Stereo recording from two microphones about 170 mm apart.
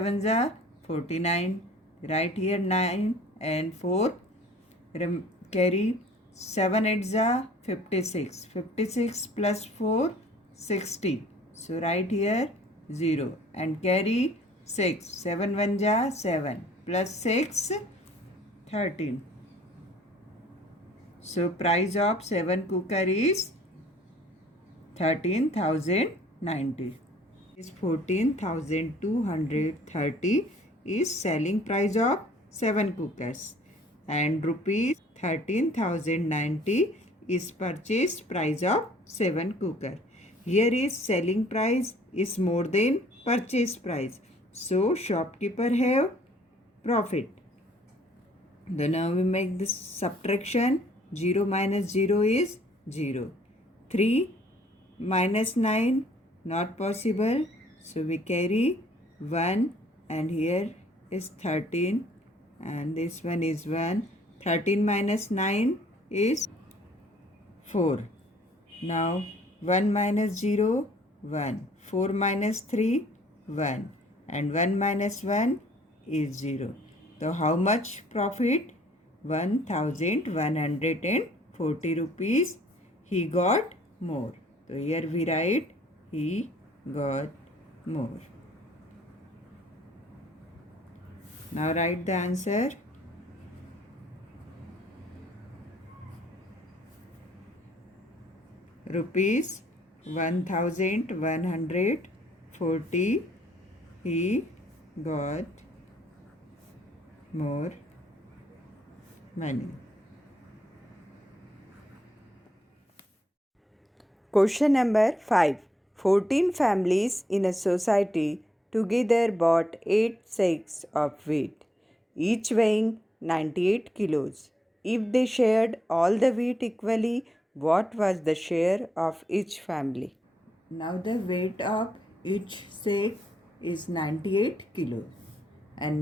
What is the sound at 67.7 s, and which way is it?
Speech, 45° left (ahead or behind).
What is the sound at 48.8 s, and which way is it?
A woman's voice, 40° left (ahead or behind).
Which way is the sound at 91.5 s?
45° left (ahead or behind).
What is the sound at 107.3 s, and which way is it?
Speech, 40° left (ahead or behind).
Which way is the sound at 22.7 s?
40° left (ahead or behind).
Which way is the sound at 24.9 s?
40° left (ahead or behind).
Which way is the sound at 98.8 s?
45° left (ahead or behind).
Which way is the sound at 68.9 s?
45° left (ahead or behind).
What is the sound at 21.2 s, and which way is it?
A woman's voice, 40° left (ahead or behind).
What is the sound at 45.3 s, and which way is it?
Speech, 40° left (ahead or behind).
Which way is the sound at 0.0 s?
40° left (ahead or behind).